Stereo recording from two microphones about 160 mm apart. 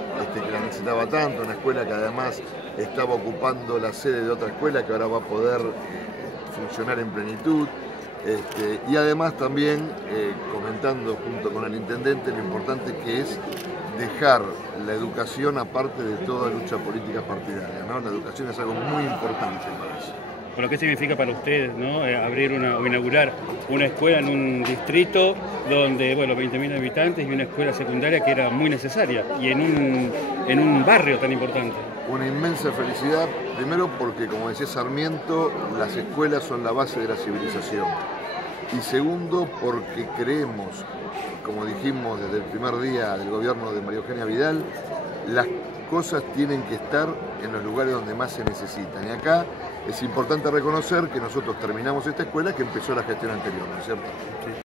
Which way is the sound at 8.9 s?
Centre (ahead or behind).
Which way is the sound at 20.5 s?
65° left (ahead or behind).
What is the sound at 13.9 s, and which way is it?
A man's voice, 5° left (ahead or behind).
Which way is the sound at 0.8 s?
Centre (ahead or behind).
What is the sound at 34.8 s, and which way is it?
Speech, centre (ahead or behind).